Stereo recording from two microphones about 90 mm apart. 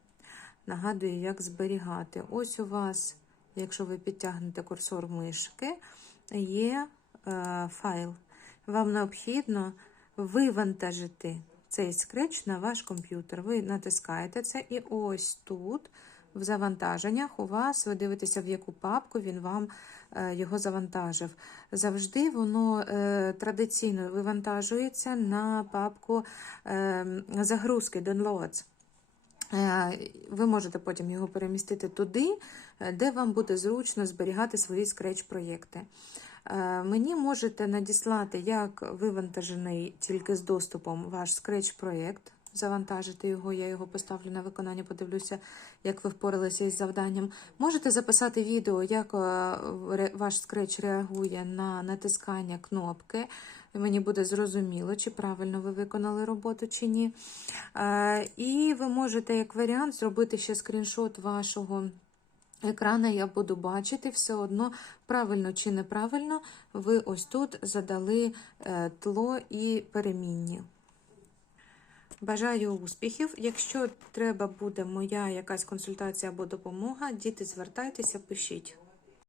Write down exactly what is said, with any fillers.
Нагадую, як зберігати. Ось у вас, якщо ви підтягнете курсор мишки, є е, файл. Вам необхідно вивантажити цей скретч на ваш комп'ютер. Ви натискаєте це, і ось тут, в завантаженнях, у вас, ви дивитеся, в яку папку він вам е, його завантажив. Завжди воно е, традиційно вивантажується на папку е, загрузки, downloads. Ви можете потім його перемістити туди, де вам буде зручно зберігати свої скретч-проєкти. Мені можете надіслати, як вивантажений тільки з доступом ваш скретч-проєкт, завантажити його, я його поставлю на виконання, подивлюся, як ви впоралися із завданням. Можете записати відео, як ваш скретч реагує на натискання кнопки. Мені буде зрозуміло, чи правильно ви виконали роботу, чи ні. І ви можете, як варіант, зробити ще скріншот вашого екрана. Я буду бачити все одно, правильно чи неправильно, ви ось тут задали тло і перемінні. Бажаю успіхів. Якщо треба буде моя якась консультація або допомога, діти, звертайтеся, пишіть.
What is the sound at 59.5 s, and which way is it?
Speech, 30° left (ahead or behind).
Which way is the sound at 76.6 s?
10° left (ahead or behind).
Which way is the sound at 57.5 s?
25° left (ahead or behind).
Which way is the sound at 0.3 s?
25° left (ahead or behind).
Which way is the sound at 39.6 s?
25° left (ahead or behind).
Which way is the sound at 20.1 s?
35° left (ahead or behind).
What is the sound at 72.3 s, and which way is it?
Speech, 15° left (ahead or behind).